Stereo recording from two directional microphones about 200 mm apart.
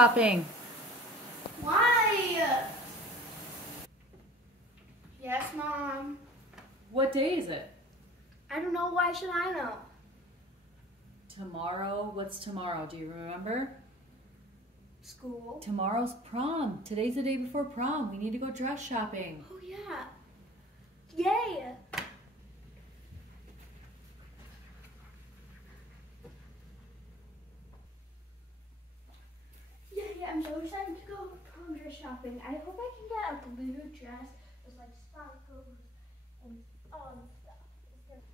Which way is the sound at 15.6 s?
30° right (ahead or behind).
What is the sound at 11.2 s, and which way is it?
A woman's voice, 25° right (ahead or behind).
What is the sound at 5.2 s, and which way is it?
A woman's voice, 10° right (ahead or behind).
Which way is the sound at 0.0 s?
5° right (ahead or behind).